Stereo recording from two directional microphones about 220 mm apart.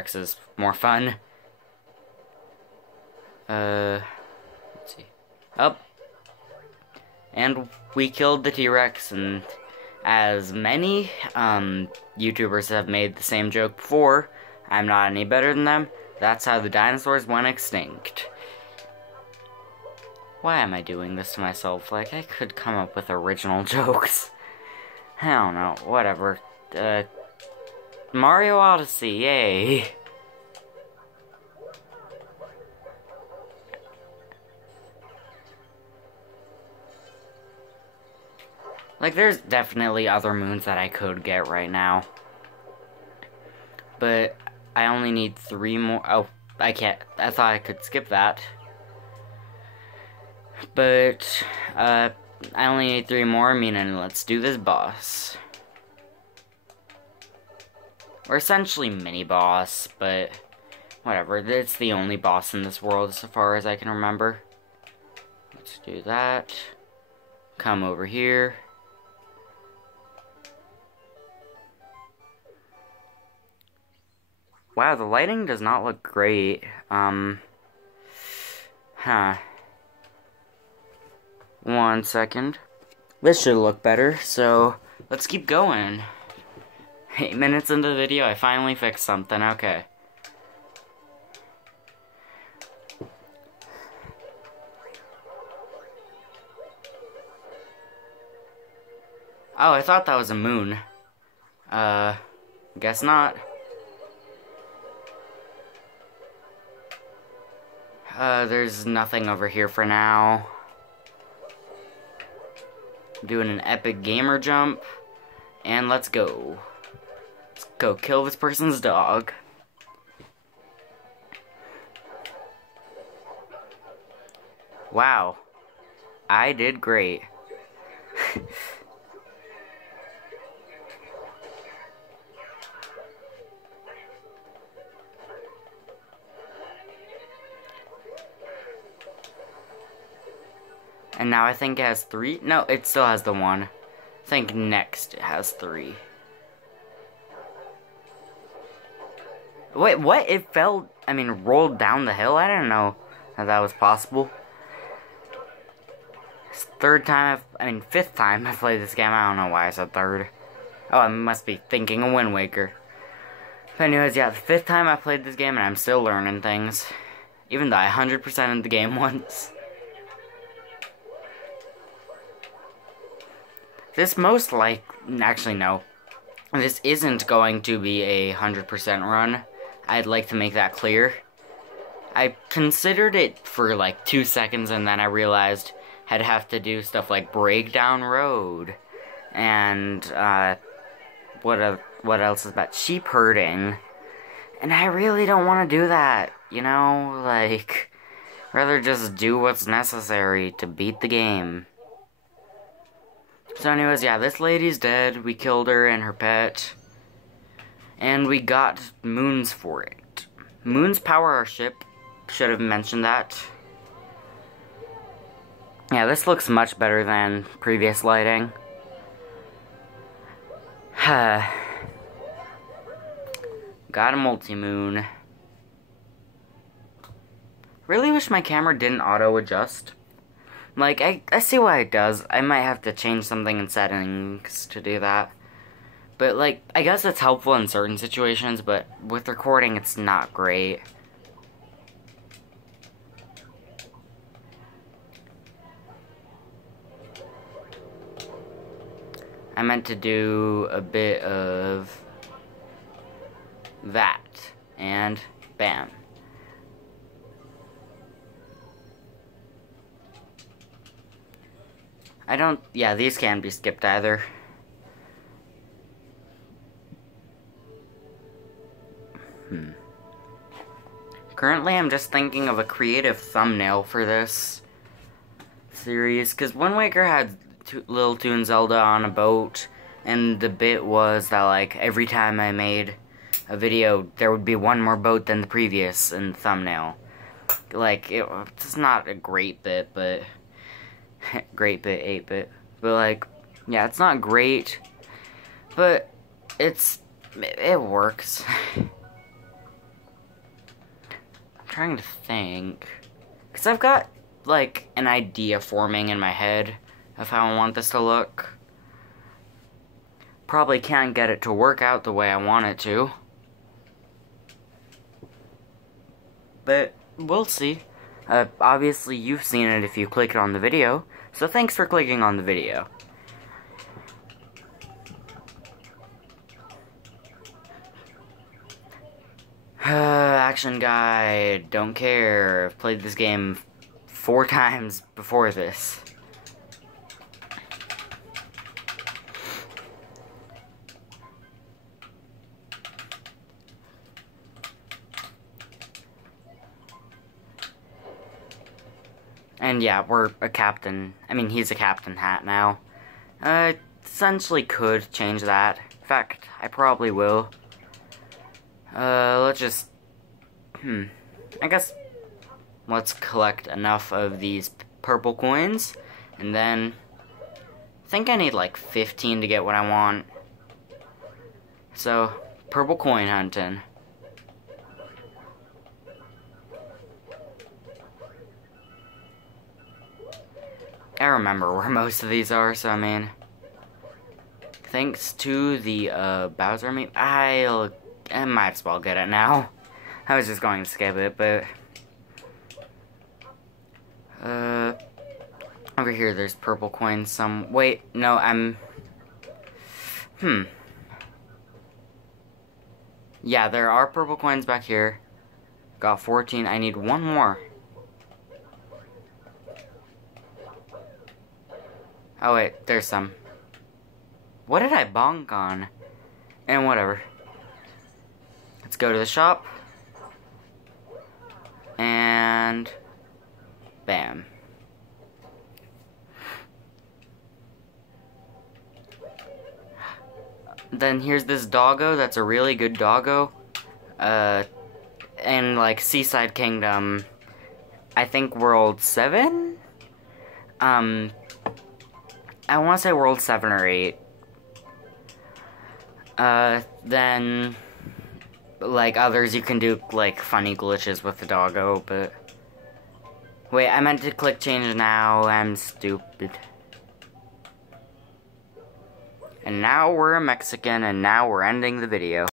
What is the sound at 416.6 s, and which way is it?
Speech, 25° left (ahead or behind).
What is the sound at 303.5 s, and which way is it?
Speech, 15° left (ahead or behind).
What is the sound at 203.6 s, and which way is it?
Speech, 25° left (ahead or behind).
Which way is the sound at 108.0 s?
25° left (ahead or behind).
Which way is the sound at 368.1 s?
20° left (ahead or behind).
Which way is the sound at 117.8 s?
25° left (ahead or behind).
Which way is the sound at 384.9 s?
25° left (ahead or behind).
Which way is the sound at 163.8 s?
15° left (ahead or behind).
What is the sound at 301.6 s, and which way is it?
Speech, 20° left (ahead or behind).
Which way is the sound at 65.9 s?
30° left (ahead or behind).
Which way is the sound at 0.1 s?
30° left (ahead or behind).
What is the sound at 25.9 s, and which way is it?
Speech, 30° left (ahead or behind).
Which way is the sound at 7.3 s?
25° left (ahead or behind).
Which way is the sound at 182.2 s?
20° left (ahead or behind).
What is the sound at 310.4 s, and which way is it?
Speech, 20° left (ahead or behind).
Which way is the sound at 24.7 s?
25° left (ahead or behind).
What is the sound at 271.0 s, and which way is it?
Speech, 10° left (ahead or behind).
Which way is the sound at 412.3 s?
20° left (ahead or behind).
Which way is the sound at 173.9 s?
25° left (ahead or behind).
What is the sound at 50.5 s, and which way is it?
Speech, 30° left (ahead or behind).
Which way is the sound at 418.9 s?
25° left (ahead or behind).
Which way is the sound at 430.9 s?
25° left (ahead or behind).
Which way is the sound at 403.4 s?
25° left (ahead or behind).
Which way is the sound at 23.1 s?
30° left (ahead or behind).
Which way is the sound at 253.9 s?
20° left (ahead or behind).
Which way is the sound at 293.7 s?
25° left (ahead or behind).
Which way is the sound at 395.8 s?
25° left (ahead or behind).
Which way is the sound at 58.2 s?
30° left (ahead or behind).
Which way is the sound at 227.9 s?
15° left (ahead or behind).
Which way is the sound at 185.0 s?
30° left (ahead or behind).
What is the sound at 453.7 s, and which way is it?
Speech, 25° left (ahead or behind).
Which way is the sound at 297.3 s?
25° left (ahead or behind).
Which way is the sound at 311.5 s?
25° left (ahead or behind).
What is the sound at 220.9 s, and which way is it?
Gasp, 5° left (ahead or behind).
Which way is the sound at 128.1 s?
20° left (ahead or behind).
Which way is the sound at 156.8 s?
25° left (ahead or behind).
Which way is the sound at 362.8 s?
25° left (ahead or behind).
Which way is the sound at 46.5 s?
30° left (ahead or behind).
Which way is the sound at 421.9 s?
20° left (ahead or behind).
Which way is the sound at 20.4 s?
30° left (ahead or behind).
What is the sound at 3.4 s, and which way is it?
Speech, 30° left (ahead or behind).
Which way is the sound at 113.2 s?
20° left (ahead or behind).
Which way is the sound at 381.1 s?
20° left (ahead or behind).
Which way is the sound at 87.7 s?
30° left (ahead or behind).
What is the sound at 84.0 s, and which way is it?
Speech, 30° left (ahead or behind).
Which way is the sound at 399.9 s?
25° left (ahead or behind).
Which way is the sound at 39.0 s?
30° left (ahead or behind).